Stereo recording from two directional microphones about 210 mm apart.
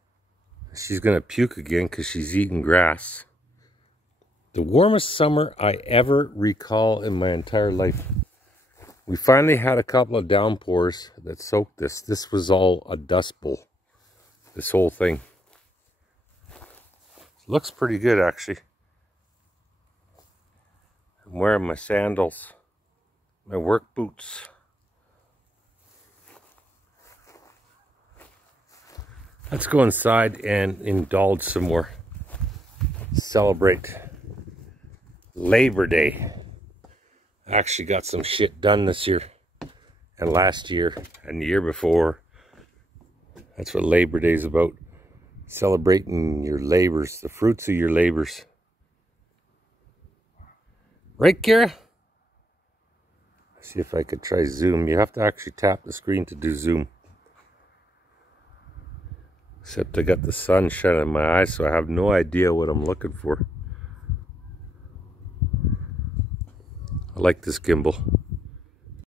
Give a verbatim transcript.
She's going to puke again because she's eating grass. The warmest summer I ever recall in my entire life. We finally had a couple of downpours that soaked this. This was all a dust bowl. This whole thing. Looks pretty good, actually. I'm wearing my sandals, my work boots. Let's go inside and indulge some more. Celebrate Labor Day. I actually got some shit done this year and last year and the year before. That's what Labor Day is about. Celebrating your labors, the fruits of your labors. Right, Kara? Let's see if I could try zoom. You have to actually tap the screen to do zoom. Except I got the sun shining in my eyes, so I have no idea what I'm looking for. I like this gimbal.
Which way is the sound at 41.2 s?
Centre (ahead or behind).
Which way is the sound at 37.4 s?
30° right (ahead or behind).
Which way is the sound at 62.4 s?
15° left (ahead or behind).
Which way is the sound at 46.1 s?
15° right (ahead or behind).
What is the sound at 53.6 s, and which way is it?
Speech, 10° right (ahead or behind).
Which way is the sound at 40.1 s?
15° right (ahead or behind).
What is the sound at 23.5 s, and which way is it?
Speech, 5° left (ahead or behind).